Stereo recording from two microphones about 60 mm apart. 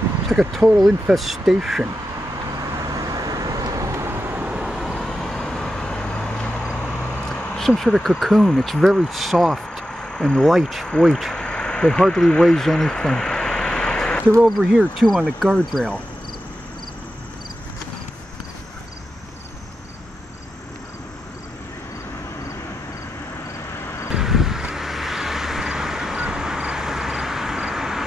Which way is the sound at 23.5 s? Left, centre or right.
Left.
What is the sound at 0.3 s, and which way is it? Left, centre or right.
Speech, centre.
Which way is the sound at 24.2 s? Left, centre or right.
Centre.